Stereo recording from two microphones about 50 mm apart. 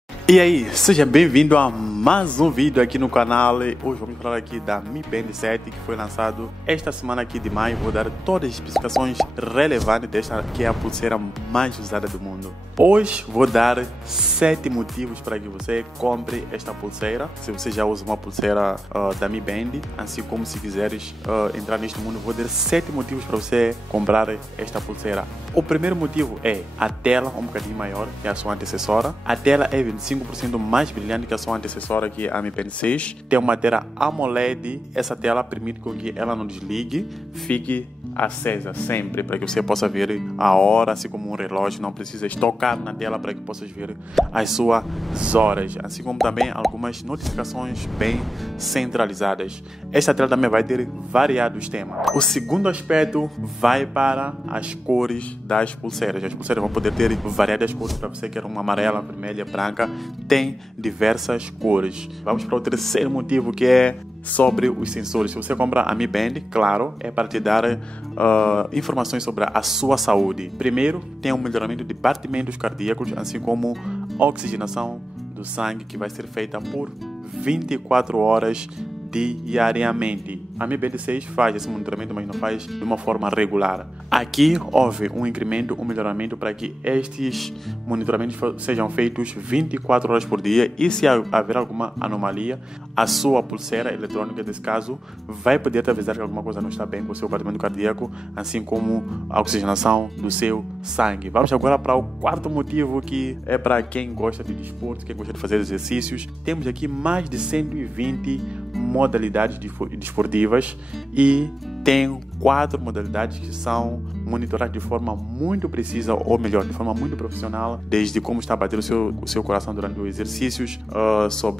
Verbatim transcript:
E aí, seja bem-vindo a mais um vídeo aqui no canal. Hoje vamos falar aqui da Mi Band sete, que foi lançado esta semana aqui de maio. Vou dar todas as especificações relevantes desta, que é a pulseira mais usada do mundo. Hoje vou dar sete motivos para que você compre esta pulseira, se você já usa uma pulseira uh, da Mi Band, assim como se quiseres uh, entrar neste mundo. Vou dar sete motivos para você comprar esta pulseira. O primeiro motivo é a tela um bocadinho maior que a sua antecessora. A tela é vinte e cinco por cento mais brilhante que a sua antecessora, que é a Mi Band seis. Tem uma tela AMOLED. Essa tela permite que ela não desligue, fique acesa sempre, para que você possa ver a hora, assim como um relógio. Não precisa tocar na tela para que possas ver as suas horas, assim como também algumas notificações bem centralizadas. Esta tela também vai ter variados temas. O segundo aspecto vai para as cores das pulseiras. As pulseiras vão poder ter variadas cores para você, quer uma amarela, vermelha, branca, tem diversas cores. Vamos para o terceiro motivo, que é sobre os sensores. Se você comprar a Mi Band, claro, é para te dar uh, informações sobre a sua saúde. Primeiro, tem um melhoramento de batimentos cardíacos, assim como oxigenação do sangue, que vai ser feita por vinte e quatro horas diariamente. A Mi Band seis faz esse monitoramento, mas não faz de uma forma regular. Aqui houve um incremento, um melhoramento para que estes monitoramentos sejam feitos vinte e quatro horas por dia, e se haver alguma anomalia, a sua pulseira eletrônica, nesse caso, vai poder te avisar que alguma coisa não está bem com o seu batimento cardíaco, assim como a oxigenação do seu sangue. Vamos agora para o quarto motivo, que é para quem gosta de desporto, quem gosta de fazer exercícios. Temos aqui mais de cento e vinte modalidades desportivas e tem quatro modalidades que são monitoradas de forma muito precisa, ou melhor, de forma muito profissional, desde como está a bater o seu, o seu coração durante os exercícios, uh, sobre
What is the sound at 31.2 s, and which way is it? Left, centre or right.
Speech, centre.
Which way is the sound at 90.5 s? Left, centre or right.
Centre.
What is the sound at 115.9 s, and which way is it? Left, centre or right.
Speech, centre.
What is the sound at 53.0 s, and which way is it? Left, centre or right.
Speech, centre.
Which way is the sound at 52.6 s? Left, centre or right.
Right.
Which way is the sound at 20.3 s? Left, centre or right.
Centre.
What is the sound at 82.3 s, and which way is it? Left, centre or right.
Speech, centre.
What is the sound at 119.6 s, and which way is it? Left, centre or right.
Speech, centre.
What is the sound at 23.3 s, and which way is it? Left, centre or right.
Speech, centre.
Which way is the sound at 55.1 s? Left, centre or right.
Left.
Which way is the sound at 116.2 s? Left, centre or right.
Centre.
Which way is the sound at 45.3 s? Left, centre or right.
Right.